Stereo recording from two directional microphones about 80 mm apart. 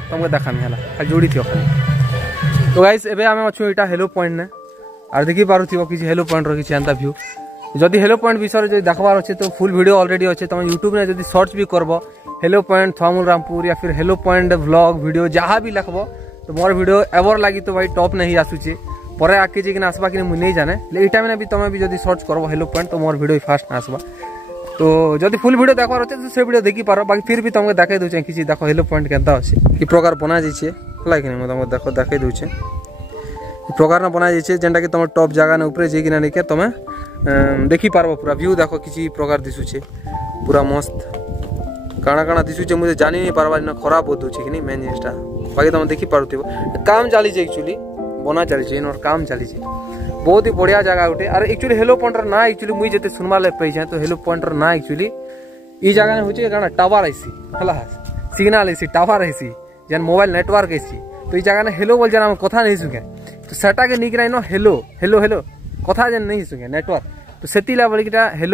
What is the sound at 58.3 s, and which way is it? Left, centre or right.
Speech, right.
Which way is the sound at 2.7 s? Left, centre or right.
Centre.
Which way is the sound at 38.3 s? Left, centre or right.
Centre.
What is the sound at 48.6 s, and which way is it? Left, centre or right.
Speech, right.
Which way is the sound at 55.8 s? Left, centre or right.
Right.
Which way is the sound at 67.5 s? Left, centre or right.
Right.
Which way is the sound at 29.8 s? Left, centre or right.
Centre.